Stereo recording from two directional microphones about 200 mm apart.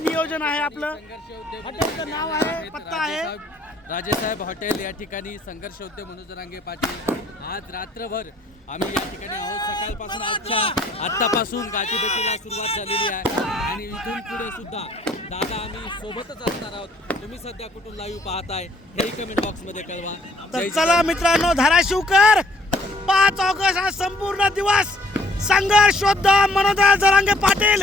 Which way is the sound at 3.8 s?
40° left (ahead or behind).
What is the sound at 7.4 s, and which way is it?
Speech, 45° left (ahead or behind).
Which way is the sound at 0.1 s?
5° left (ahead or behind).